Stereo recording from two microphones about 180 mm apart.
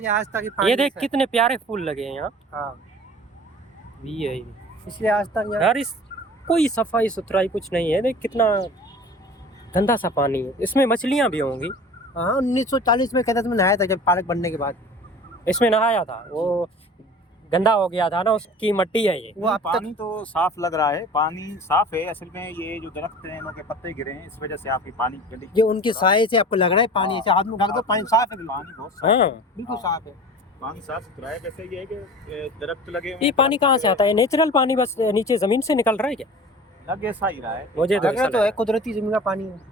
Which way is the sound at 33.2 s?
30° left (ahead or behind).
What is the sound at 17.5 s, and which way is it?
Speech, 25° left (ahead or behind).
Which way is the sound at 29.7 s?
20° left (ahead or behind).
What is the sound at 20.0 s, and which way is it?
Speech, 10° left (ahead or behind).